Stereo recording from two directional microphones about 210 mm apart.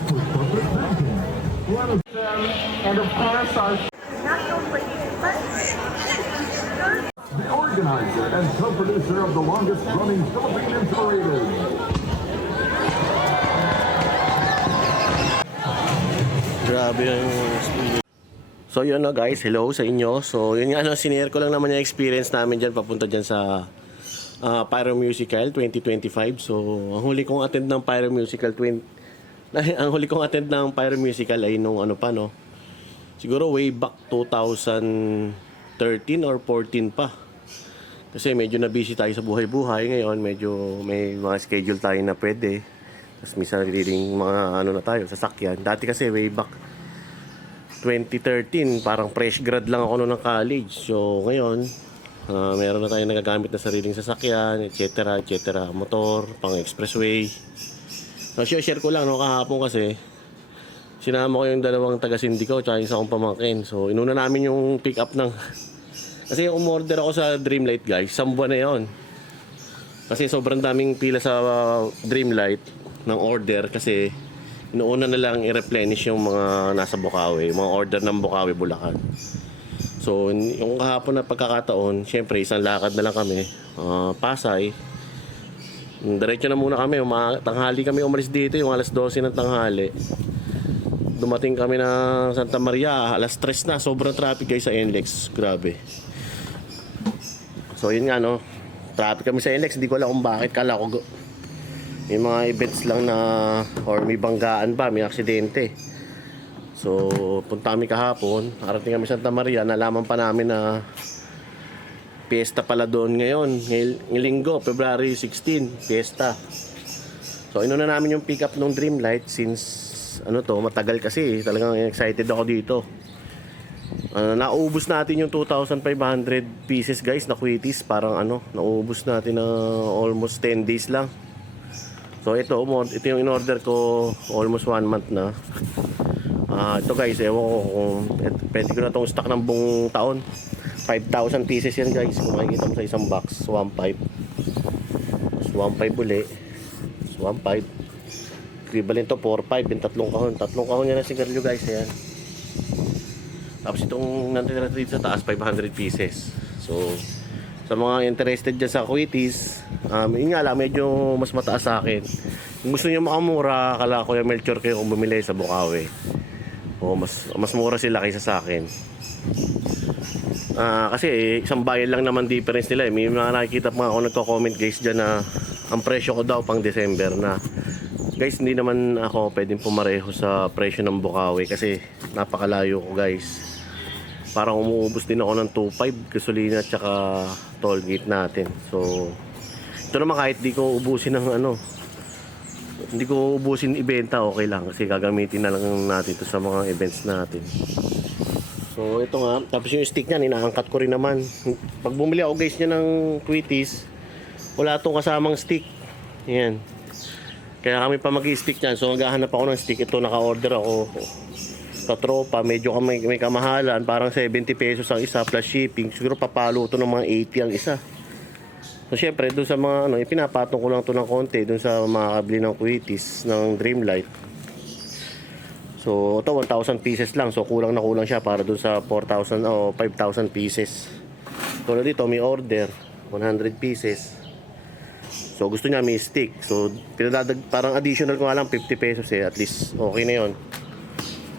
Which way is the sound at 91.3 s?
25° left (ahead or behind).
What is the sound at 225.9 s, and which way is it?
Speech, 15° right (ahead or behind).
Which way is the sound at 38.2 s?
30° left (ahead or behind).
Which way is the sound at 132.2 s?
10° right (ahead or behind).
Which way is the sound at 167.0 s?
10° right (ahead or behind).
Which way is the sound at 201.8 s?
5° left (ahead or behind).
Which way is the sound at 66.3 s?
30° left (ahead or behind).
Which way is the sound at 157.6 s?
5° right (ahead or behind).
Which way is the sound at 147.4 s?
5° right (ahead or behind).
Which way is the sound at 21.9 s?
10° left (ahead or behind).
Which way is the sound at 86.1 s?
30° left (ahead or behind).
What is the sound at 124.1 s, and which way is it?
Speech, 15° right (ahead or behind).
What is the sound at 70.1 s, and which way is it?
Speech, 35° left (ahead or behind).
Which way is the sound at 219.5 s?
10° right (ahead or behind).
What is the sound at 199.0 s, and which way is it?
Speech, 25° right (ahead or behind).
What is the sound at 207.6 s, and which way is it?
Speech, 5° right (ahead or behind).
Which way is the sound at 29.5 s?
25° left (ahead or behind).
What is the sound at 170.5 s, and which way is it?
Speech, 15° right (ahead or behind).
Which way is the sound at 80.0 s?
35° left (ahead or behind).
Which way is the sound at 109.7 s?
20° right (ahead or behind).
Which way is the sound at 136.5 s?
5° right (ahead or behind).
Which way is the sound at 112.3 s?
20° right (ahead or behind).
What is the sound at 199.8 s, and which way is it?
Speech, 20° right (ahead or behind).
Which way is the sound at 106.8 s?
20° right (ahead or behind).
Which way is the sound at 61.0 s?
30° left (ahead or behind).